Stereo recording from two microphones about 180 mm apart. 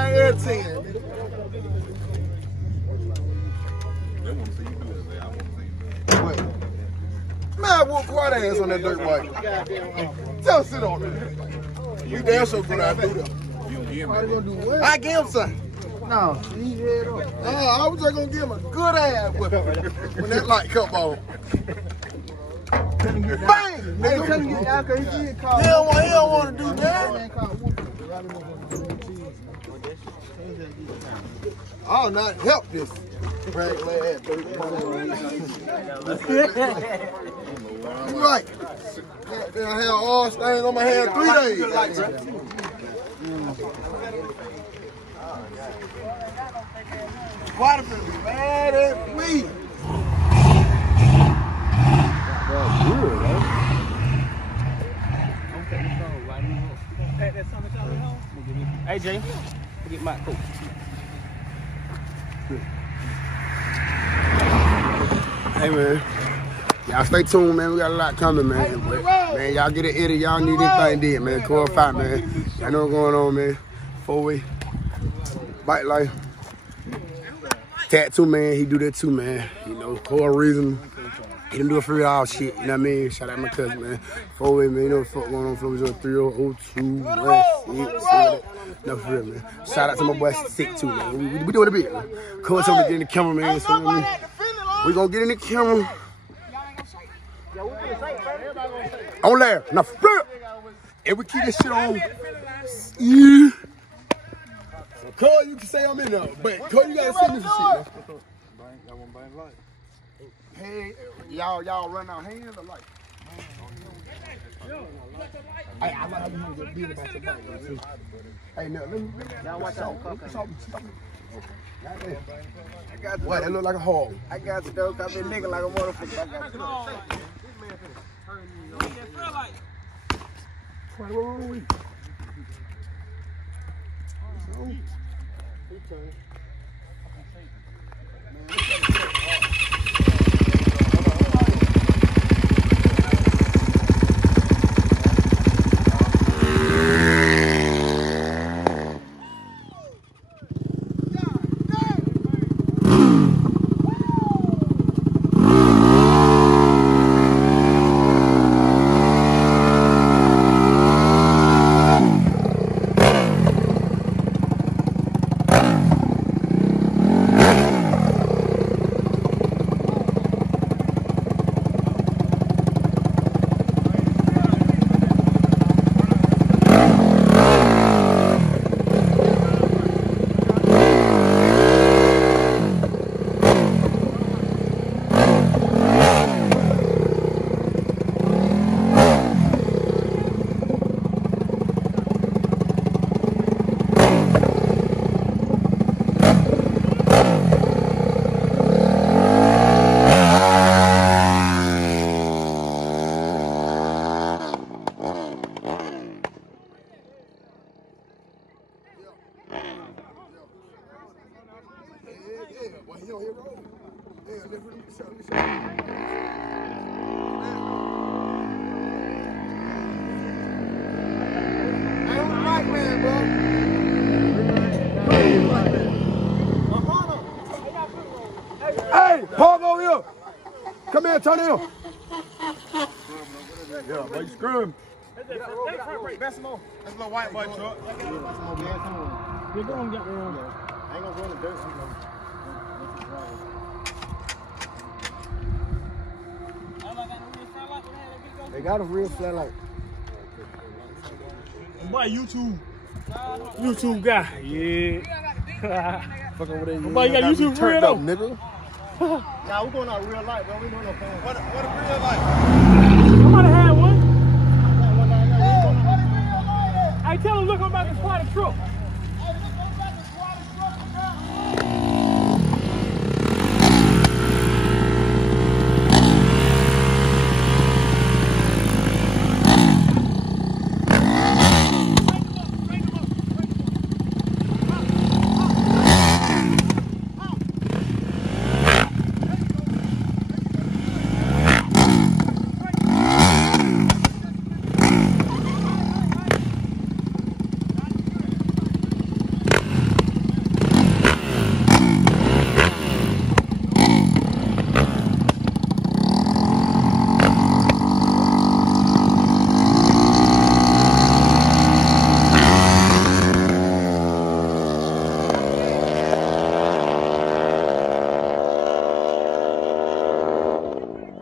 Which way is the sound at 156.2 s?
20° right (ahead or behind).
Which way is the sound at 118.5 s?
25° left (ahead or behind).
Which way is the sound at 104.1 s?
20° right (ahead or behind).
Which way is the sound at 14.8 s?
Centre (ahead or behind).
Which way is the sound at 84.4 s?
10° left (ahead or behind).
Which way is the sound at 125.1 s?
15° left (ahead or behind).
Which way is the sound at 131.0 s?
10° right (ahead or behind).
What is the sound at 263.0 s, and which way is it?
Vehicle, 20° right (ahead or behind).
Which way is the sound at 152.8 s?
25° right (ahead or behind).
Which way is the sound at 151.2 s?
Centre (ahead or behind).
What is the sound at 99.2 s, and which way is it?
A man's voice, 10° left (ahead or behind).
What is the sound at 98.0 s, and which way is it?
Chatter, centre (ahead or behind).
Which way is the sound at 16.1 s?
20° right (ahead or behind).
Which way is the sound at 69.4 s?
Centre (ahead or behind).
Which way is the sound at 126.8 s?
5° left (ahead or behind).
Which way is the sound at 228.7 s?
20° right (ahead or behind).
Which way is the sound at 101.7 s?
60° left (ahead or behind).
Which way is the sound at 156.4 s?
Centre (ahead or behind).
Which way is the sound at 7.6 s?
Centre (ahead or behind).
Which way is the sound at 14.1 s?
65° right (ahead or behind).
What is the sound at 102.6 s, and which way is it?
A woman's voice, centre (ahead or behind).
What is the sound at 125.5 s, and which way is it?
Speech, centre (ahead or behind).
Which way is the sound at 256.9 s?
35° left (ahead or behind).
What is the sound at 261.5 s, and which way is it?
Speech, 50° left (ahead or behind).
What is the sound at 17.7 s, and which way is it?
Speech, 25° left (ahead or behind).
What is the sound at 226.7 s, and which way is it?
Vehicle, 35° right (ahead or behind).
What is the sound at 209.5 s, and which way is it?
Roaring cats, 45° left (ahead or behind).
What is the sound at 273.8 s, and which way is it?
Motorcycle, centre (ahead or behind).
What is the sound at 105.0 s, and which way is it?
Speech, 35° right (ahead or behind).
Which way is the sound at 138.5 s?
Centre (ahead or behind).